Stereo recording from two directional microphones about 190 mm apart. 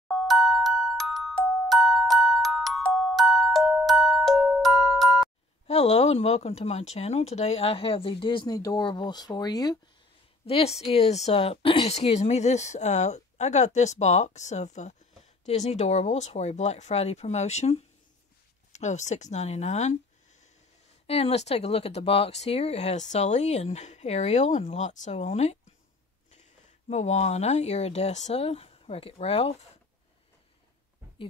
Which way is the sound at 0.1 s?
Centre (ahead or behind).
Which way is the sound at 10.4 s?
30° left (ahead or behind).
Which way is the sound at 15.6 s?
35° left (ahead or behind).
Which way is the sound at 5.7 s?
30° left (ahead or behind).